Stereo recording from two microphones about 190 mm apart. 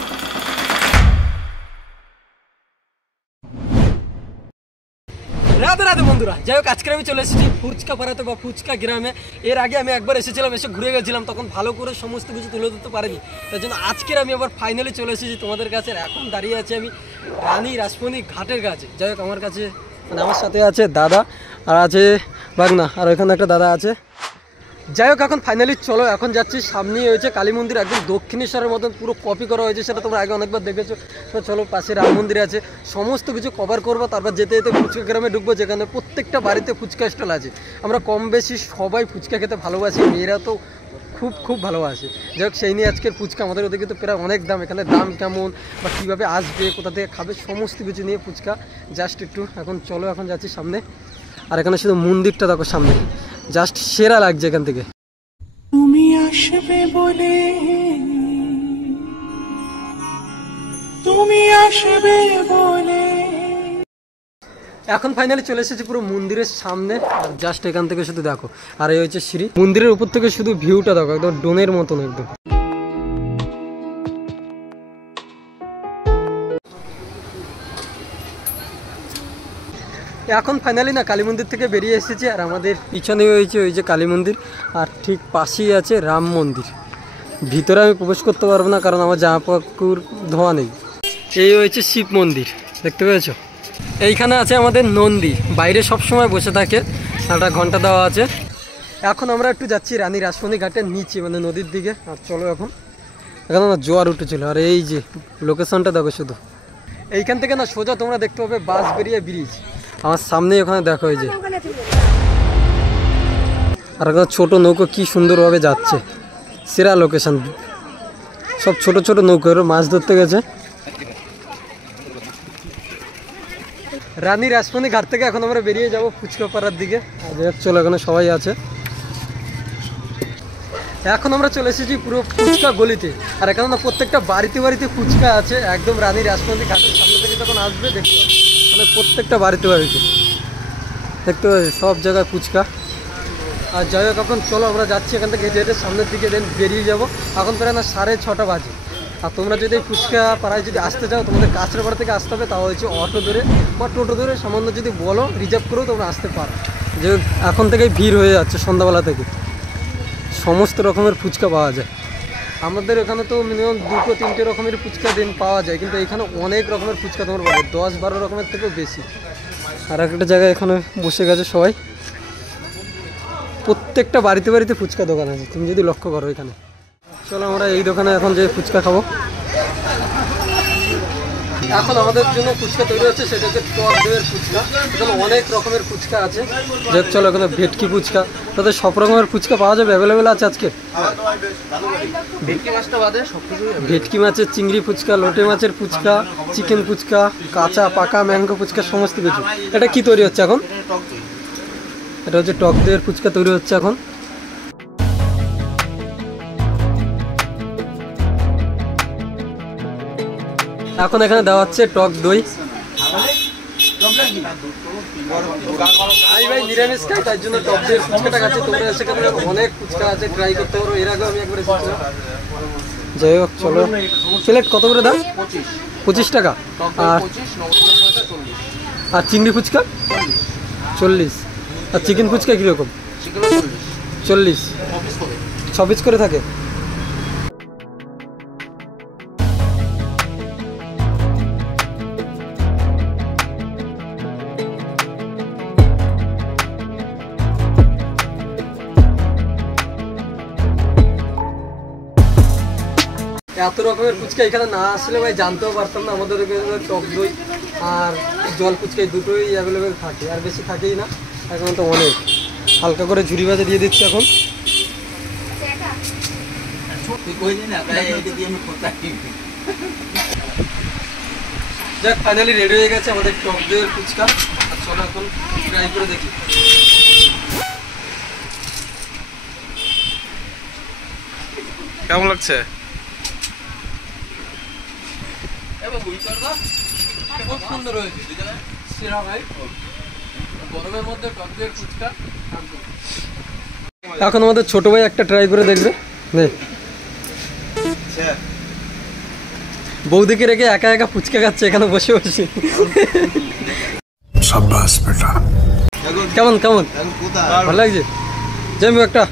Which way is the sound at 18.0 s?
10° right (ahead or behind).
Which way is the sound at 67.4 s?
5° left (ahead or behind).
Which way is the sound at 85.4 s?
Centre (ahead or behind).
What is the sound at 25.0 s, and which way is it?
Speech, 10° right (ahead or behind).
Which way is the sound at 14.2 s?
10° right (ahead or behind).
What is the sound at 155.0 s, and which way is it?
Speech, 5° right (ahead or behind).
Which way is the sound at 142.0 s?
Centre (ahead or behind).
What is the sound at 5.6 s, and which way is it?
Speech, 15° right (ahead or behind).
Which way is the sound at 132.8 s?
15° right (ahead or behind).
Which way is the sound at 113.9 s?
Centre (ahead or behind).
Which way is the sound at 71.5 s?
10° right (ahead or behind).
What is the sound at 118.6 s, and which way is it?
Speech, 5° left (ahead or behind).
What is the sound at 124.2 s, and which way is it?
Speech, 10° right (ahead or behind).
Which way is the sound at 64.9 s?
5° right (ahead or behind).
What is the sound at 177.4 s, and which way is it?
Speech, 5° right (ahead or behind).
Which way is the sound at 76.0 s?
5° right (ahead or behind).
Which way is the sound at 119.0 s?
Centre (ahead or behind).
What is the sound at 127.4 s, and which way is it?
Speech, 15° right (ahead or behind).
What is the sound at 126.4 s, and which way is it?
Speech, 5° right (ahead or behind).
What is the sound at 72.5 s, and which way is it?
Music, centre (ahead or behind).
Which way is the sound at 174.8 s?
20° right (ahead or behind).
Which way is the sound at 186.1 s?
5° right (ahead or behind).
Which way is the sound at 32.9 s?
20° right (ahead or behind).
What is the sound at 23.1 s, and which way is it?
Speech, 20° left (ahead or behind).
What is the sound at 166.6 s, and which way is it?
Speech, 5° right (ahead or behind).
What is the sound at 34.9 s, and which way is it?
Speech, 20° right (ahead or behind).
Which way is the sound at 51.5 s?
Centre (ahead or behind).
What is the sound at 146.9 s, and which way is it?
Speech, 10° right (ahead or behind).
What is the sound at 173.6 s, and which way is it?
Speech, centre (ahead or behind).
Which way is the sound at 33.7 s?
5° right (ahead or behind).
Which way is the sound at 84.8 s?
15° right (ahead or behind).